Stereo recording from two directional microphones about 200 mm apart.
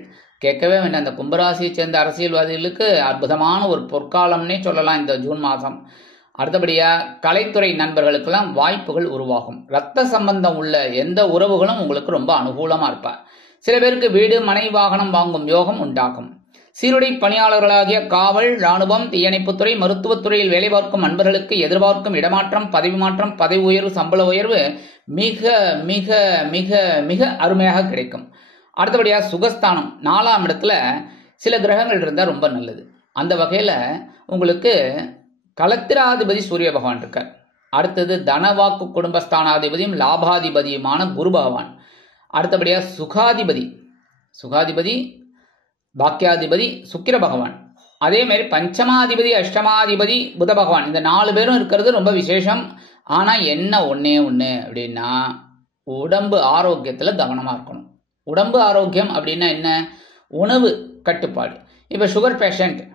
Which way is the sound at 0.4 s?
25° right (ahead or behind).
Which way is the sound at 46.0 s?
25° right (ahead or behind).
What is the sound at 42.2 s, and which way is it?
Speech, 25° right (ahead or behind).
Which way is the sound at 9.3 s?
25° right (ahead or behind).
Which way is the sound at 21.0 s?
25° right (ahead or behind).